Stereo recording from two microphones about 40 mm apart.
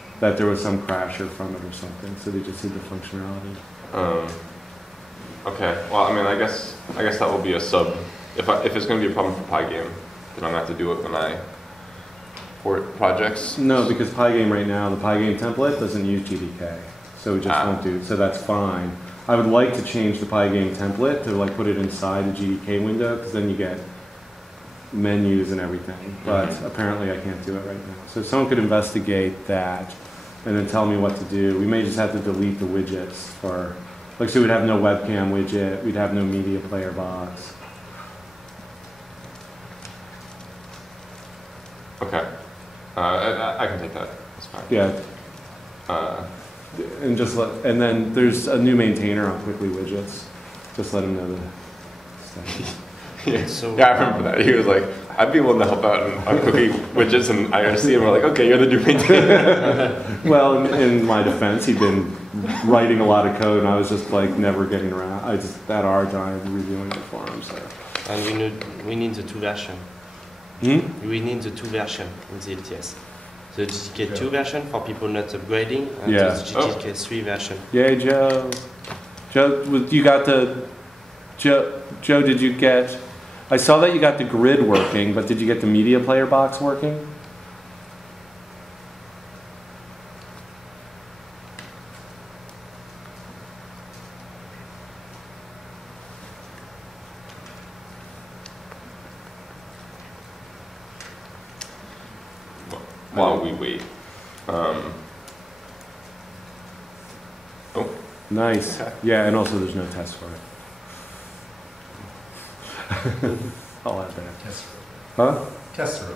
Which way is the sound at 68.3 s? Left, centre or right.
Centre.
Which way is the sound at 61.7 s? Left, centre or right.
Centre.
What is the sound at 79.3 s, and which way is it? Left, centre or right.
Speech, left.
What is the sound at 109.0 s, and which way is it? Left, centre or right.
Speech, left.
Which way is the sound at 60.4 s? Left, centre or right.
Centre.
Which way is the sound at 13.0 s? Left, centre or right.
Left.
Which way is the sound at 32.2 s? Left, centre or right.
Centre.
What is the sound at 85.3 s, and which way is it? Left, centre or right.
Speech, left.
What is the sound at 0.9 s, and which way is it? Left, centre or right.
A man's voice, centre.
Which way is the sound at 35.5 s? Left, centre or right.
Centre.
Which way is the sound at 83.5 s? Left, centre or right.
Left.